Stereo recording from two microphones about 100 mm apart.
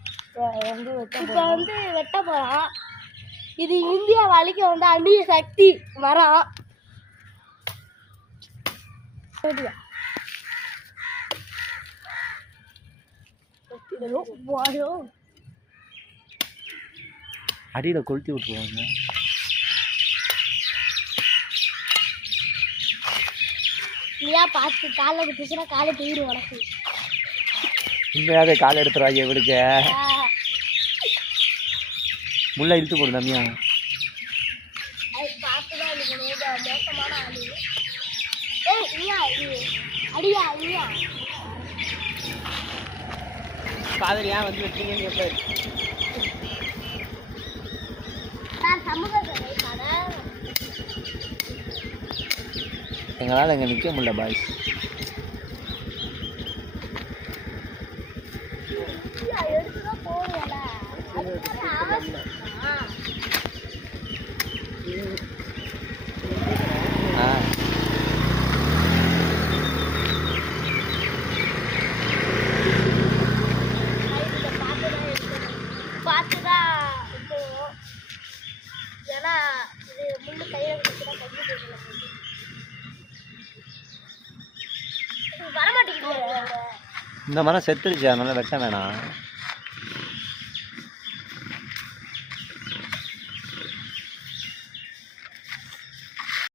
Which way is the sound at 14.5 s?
20° right (ahead or behind).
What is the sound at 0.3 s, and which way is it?
A child's voice, 15° right (ahead or behind).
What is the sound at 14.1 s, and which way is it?
Speech, 5° right (ahead or behind).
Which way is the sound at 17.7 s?
25° right (ahead or behind).